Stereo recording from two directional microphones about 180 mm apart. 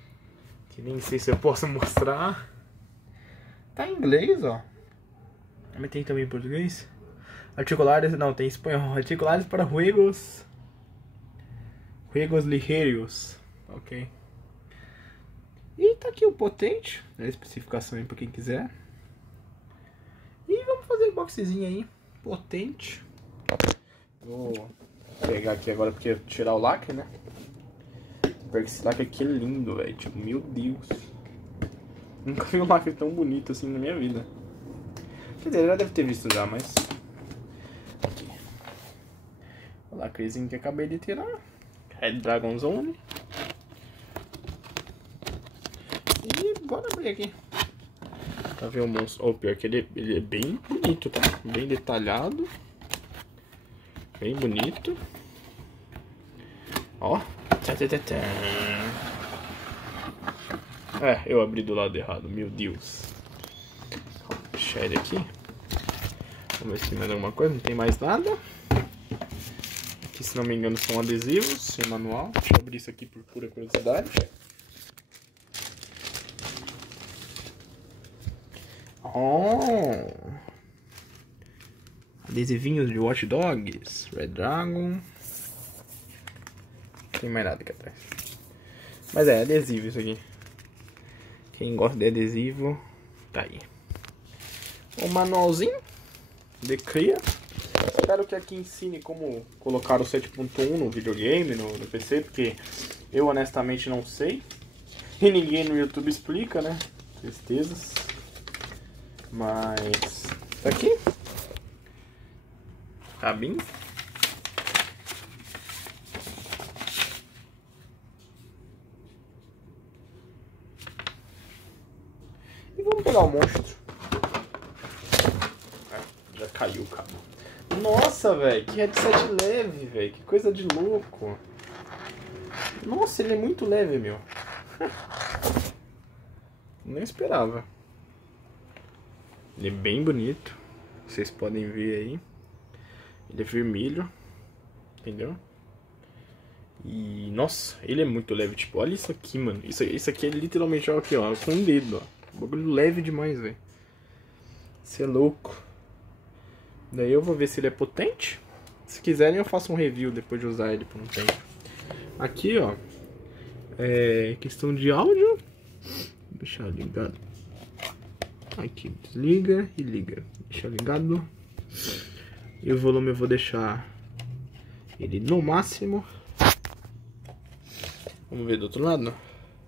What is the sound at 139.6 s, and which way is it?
Speech, 10° left (ahead or behind).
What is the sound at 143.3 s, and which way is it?
Speech, 5° left (ahead or behind).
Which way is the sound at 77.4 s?
30° right (ahead or behind).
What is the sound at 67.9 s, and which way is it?
Speech, 20° right (ahead or behind).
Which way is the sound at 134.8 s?
15° left (ahead or behind).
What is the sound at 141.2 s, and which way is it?
Speech, 15° right (ahead or behind).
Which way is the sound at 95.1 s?
5° right (ahead or behind).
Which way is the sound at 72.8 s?
10° left (ahead or behind).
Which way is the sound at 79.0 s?
15° right (ahead or behind).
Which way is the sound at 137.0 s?
15° left (ahead or behind).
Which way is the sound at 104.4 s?
25° right (ahead or behind).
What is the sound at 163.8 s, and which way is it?
Speech, 5° left (ahead or behind).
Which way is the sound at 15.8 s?
Centre (ahead or behind).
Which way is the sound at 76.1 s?
25° right (ahead or behind).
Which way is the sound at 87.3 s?
15° left (ahead or behind).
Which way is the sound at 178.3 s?
25° left (ahead or behind).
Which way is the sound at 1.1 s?
15° left (ahead or behind).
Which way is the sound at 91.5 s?
15° left (ahead or behind).